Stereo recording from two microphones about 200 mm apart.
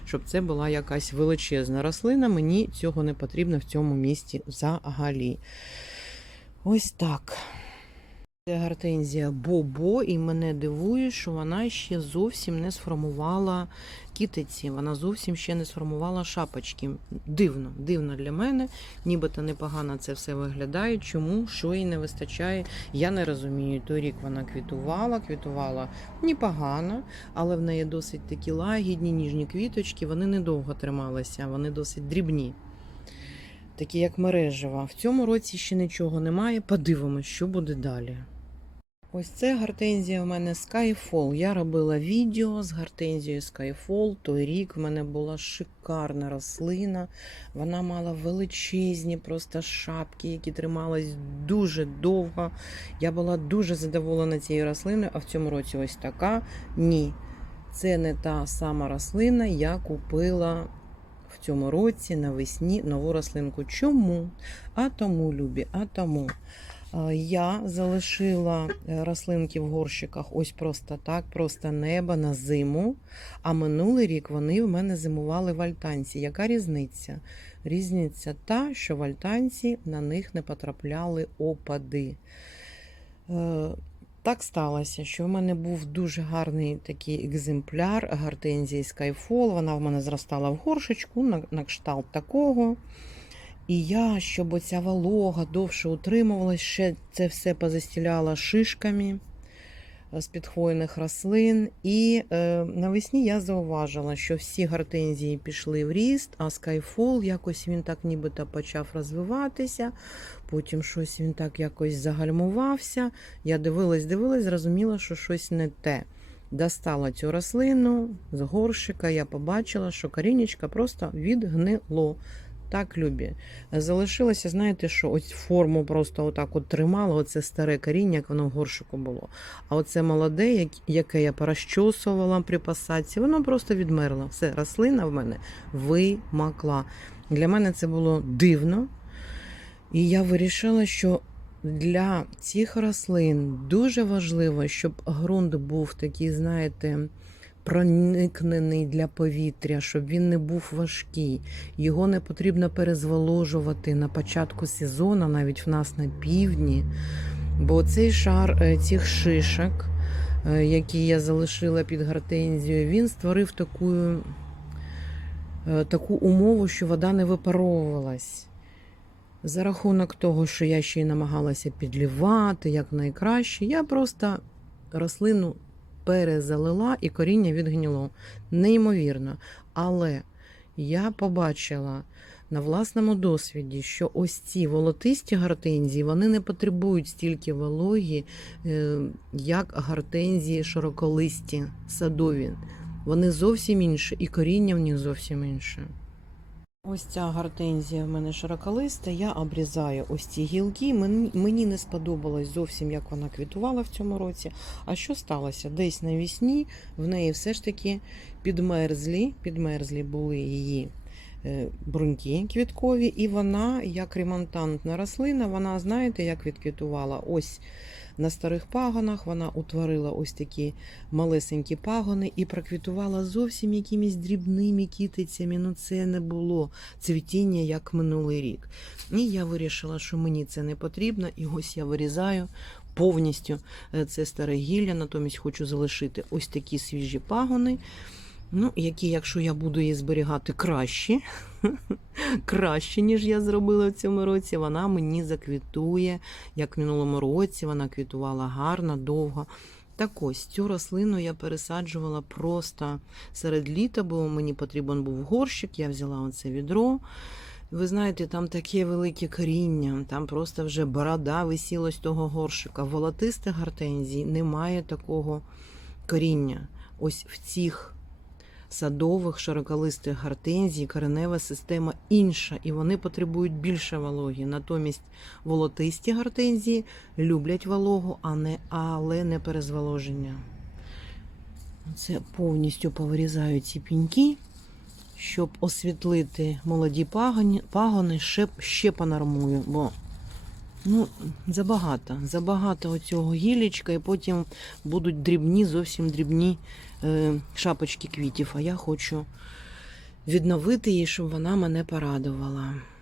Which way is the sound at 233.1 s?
Centre (ahead or behind).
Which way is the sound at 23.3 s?
Centre (ahead or behind).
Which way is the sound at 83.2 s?
Centre (ahead or behind).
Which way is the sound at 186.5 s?
5° right (ahead or behind).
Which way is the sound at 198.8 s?
15° right (ahead or behind).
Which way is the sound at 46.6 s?
Centre (ahead or behind).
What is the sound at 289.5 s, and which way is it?
Speech, 15° right (ahead or behind).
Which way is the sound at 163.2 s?
5° right (ahead or behind).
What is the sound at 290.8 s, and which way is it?
Speech, 15° right (ahead or behind).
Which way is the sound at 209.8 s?
5° right (ahead or behind).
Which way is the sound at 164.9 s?
15° left (ahead or behind).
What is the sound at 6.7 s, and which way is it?
Speech, 15° left (ahead or behind).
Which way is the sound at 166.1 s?
15° right (ahead or behind).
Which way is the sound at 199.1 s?
Centre (ahead or behind).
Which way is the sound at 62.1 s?
Centre (ahead or behind).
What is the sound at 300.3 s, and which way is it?
Speech, centre (ahead or behind).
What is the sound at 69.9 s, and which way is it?
A woman's voice, centre (ahead or behind).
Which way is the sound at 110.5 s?
15° right (ahead or behind).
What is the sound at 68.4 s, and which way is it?
Speech, 5° right (ahead or behind).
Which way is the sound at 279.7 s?
Centre (ahead or behind).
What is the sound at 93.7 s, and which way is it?
Speech, 5° right (ahead or behind).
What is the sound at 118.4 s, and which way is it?
Speech, 15° right (ahead or behind).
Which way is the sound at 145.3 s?
15° right (ahead or behind).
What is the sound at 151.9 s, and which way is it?
Speech, 5° right (ahead or behind).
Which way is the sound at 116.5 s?
5° right (ahead or behind).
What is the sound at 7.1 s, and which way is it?
Speech, centre (ahead or behind).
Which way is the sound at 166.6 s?
Centre (ahead or behind).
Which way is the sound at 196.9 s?
Centre (ahead or behind).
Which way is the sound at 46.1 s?
15° right (ahead or behind).